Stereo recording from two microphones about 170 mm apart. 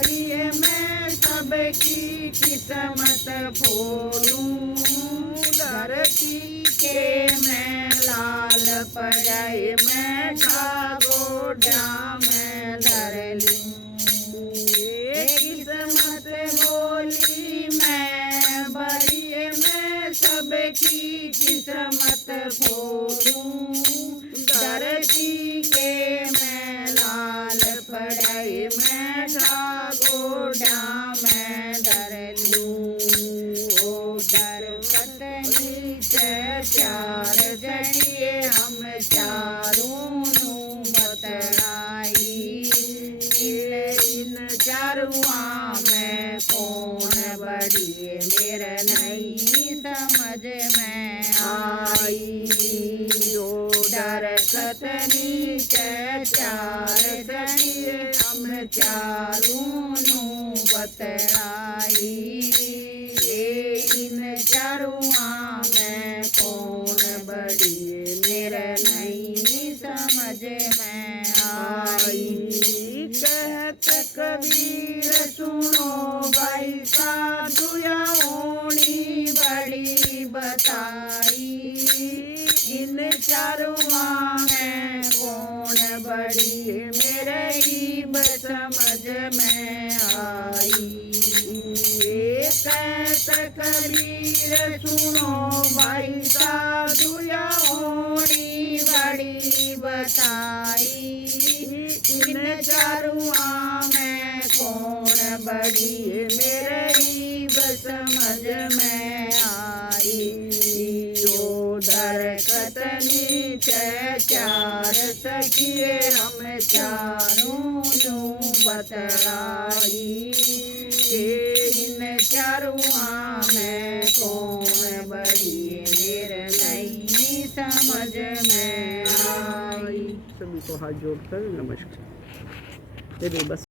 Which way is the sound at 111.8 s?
Centre (ahead or behind).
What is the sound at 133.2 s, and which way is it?
Speech, 20° left (ahead or behind).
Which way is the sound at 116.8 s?
Centre (ahead or behind).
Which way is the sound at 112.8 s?
15° left (ahead or behind).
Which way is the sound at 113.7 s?
Centre (ahead or behind).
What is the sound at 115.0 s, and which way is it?
Music, 15° left (ahead or behind).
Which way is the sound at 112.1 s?
15° left (ahead or behind).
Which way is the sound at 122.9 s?
Centre (ahead or behind).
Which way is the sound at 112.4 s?
Centre (ahead or behind).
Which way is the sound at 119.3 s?
Centre (ahead or behind).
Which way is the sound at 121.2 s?
15° left (ahead or behind).